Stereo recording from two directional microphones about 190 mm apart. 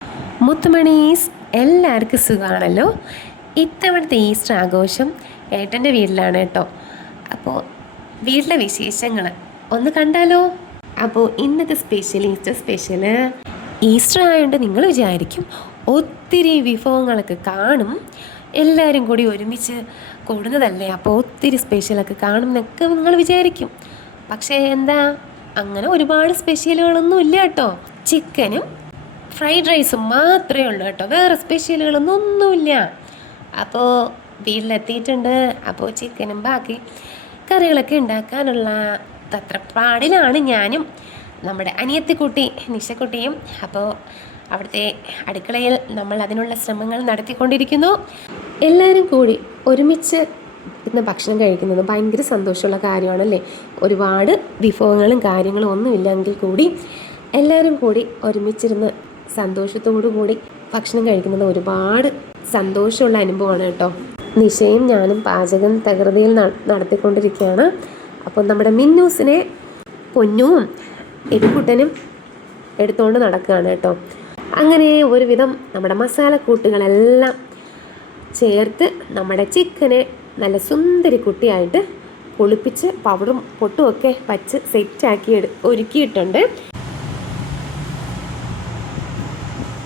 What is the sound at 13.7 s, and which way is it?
A woman's voice, 55° left (ahead or behind).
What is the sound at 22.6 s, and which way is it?
A woman's voice, 45° left (ahead or behind).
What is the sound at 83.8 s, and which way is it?
Speech, 20° left (ahead or behind).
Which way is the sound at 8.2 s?
55° left (ahead or behind).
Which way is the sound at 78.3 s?
25° left (ahead or behind).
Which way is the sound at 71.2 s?
15° left (ahead or behind).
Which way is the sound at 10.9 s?
35° left (ahead or behind).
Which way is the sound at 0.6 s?
55° left (ahead or behind).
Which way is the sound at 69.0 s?
20° left (ahead or behind).